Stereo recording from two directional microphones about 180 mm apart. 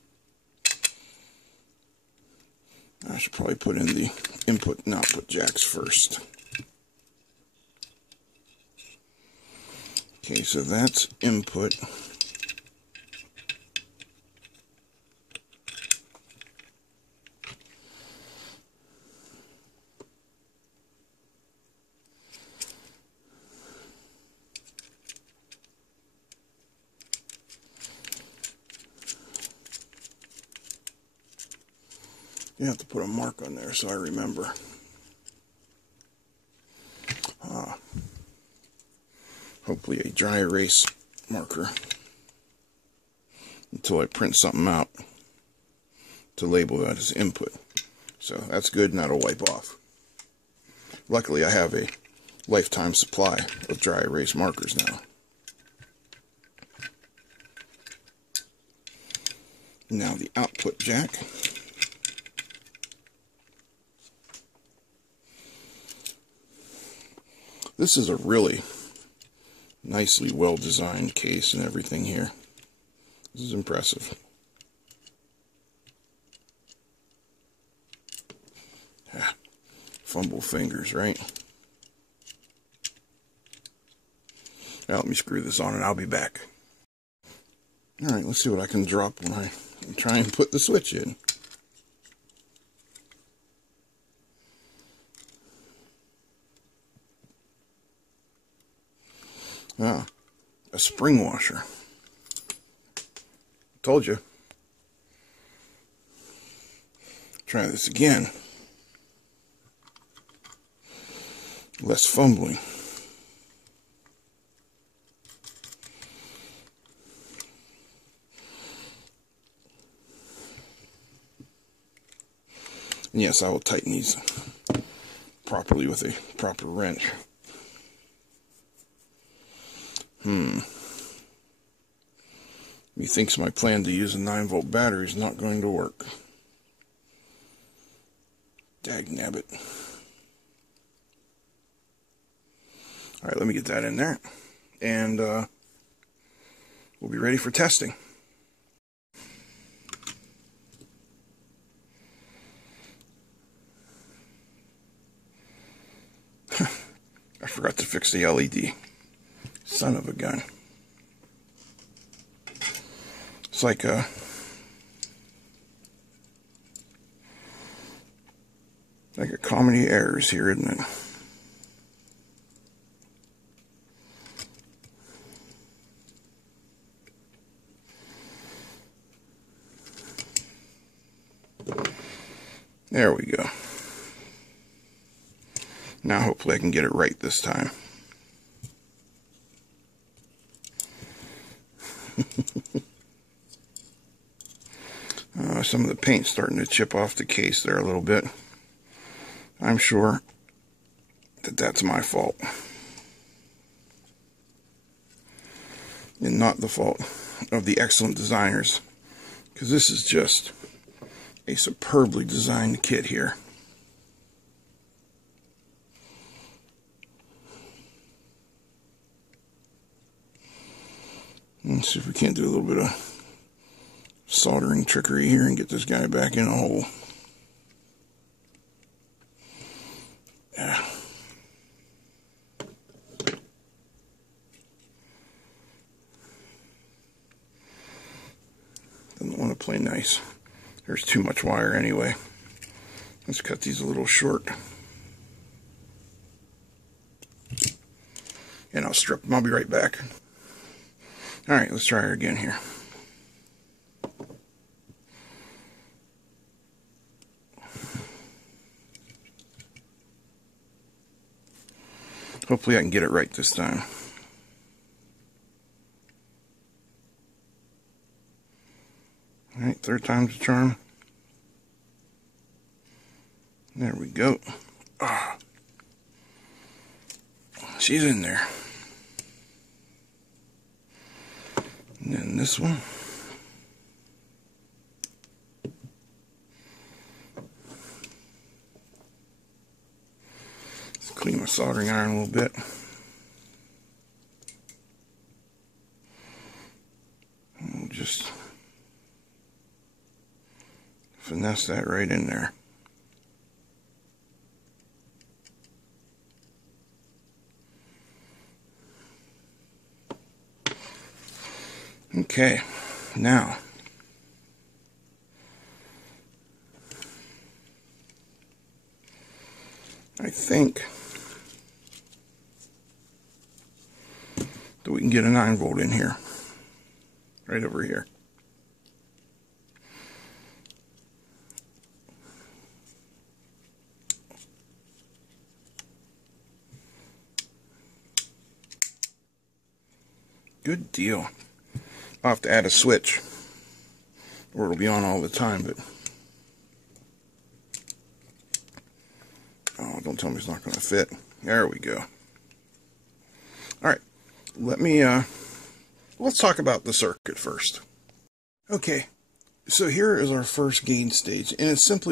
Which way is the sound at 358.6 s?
15° left (ahead or behind).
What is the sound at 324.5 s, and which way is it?
Speech, 10° left (ahead or behind).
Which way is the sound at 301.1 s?
5° left (ahead or behind).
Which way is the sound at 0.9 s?
35° left (ahead or behind).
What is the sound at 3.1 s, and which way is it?
Speech, 35° left (ahead or behind).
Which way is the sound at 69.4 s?
30° left (ahead or behind).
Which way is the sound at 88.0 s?
25° left (ahead or behind).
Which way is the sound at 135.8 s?
30° left (ahead or behind).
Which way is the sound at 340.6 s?
10° left (ahead or behind).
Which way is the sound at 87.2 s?
20° left (ahead or behind).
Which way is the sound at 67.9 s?
25° left (ahead or behind).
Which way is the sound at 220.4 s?
40° left (ahead or behind).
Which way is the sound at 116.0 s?
35° left (ahead or behind).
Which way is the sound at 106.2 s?
35° left (ahead or behind).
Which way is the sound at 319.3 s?
5° left (ahead or behind).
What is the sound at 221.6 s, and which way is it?
Speech, 35° left (ahead or behind).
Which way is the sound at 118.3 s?
30° left (ahead or behind).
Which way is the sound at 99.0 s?
30° left (ahead or behind).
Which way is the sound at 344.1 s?
20° left (ahead or behind).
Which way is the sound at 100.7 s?
25° left (ahead or behind).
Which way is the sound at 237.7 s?
5° right (ahead or behind).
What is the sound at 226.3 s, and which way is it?
Speech, 40° left (ahead or behind).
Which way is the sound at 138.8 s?
35° left (ahead or behind).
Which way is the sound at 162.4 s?
25° right (ahead or behind).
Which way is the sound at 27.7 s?
25° left (ahead or behind).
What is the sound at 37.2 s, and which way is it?
Dog, 25° left (ahead or behind).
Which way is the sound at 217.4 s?
35° left (ahead or behind).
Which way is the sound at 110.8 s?
30° left (ahead or behind).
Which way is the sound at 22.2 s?
25° left (ahead or behind).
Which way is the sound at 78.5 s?
35° left (ahead or behind).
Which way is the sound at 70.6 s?
35° left (ahead or behind).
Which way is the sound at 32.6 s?
25° left (ahead or behind).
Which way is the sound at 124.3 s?
30° left (ahead or behind).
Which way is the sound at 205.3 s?
10° left (ahead or behind).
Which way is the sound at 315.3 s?
10° left (ahead or behind).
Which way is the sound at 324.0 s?
10° left (ahead or behind).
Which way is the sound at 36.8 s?
20° left (ahead or behind).